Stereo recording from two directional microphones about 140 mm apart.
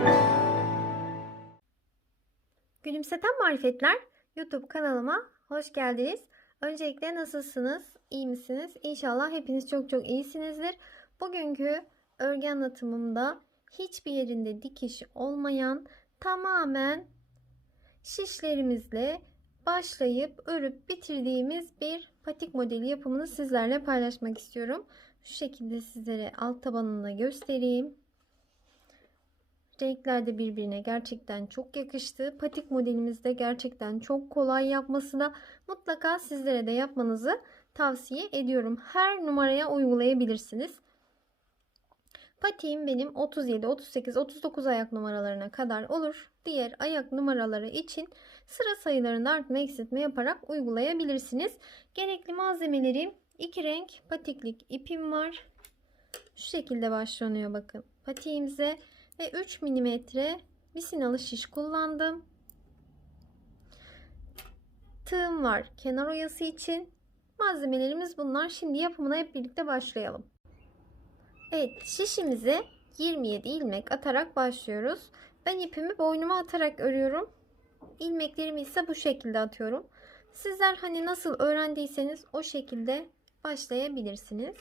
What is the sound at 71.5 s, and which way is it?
A woman's voice, 25° right (ahead or behind).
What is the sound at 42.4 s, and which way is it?
A woman's voice, 30° right (ahead or behind).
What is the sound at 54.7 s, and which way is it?
Speech, 50° right (ahead or behind).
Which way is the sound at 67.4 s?
30° right (ahead or behind).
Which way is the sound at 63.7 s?
25° right (ahead or behind).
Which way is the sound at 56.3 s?
30° right (ahead or behind).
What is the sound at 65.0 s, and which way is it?
A woman's voice, 30° right (ahead or behind).